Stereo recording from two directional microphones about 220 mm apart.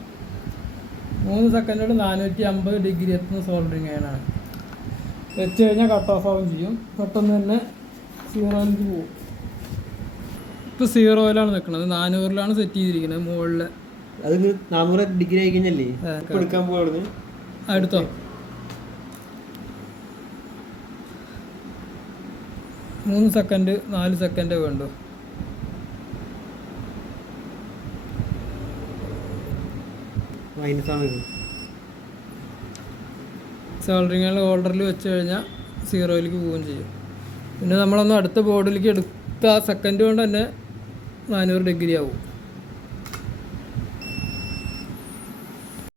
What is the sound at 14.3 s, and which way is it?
A man's voice, 45° right (ahead or behind).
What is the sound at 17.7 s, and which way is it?
Speech, 5° right (ahead or behind).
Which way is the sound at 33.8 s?
Centre (ahead or behind).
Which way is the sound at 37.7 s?
10° right (ahead or behind).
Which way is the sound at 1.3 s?
10° right (ahead or behind).